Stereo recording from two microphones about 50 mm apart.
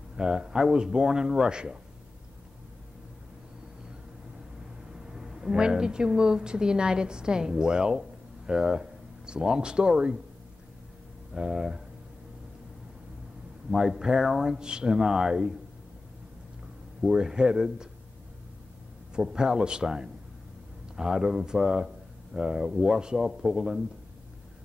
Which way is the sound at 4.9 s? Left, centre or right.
Centre.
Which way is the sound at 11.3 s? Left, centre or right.
Centre.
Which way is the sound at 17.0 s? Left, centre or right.
Centre.